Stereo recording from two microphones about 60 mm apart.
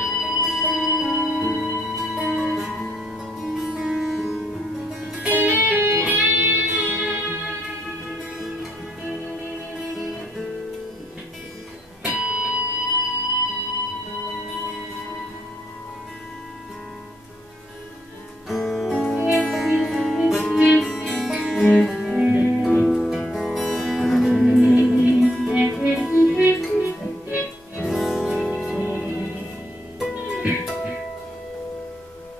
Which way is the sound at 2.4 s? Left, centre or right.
Centre.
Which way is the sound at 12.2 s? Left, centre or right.
Centre.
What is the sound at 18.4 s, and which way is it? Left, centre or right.
Music, centre.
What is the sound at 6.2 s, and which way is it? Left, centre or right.
Music, right.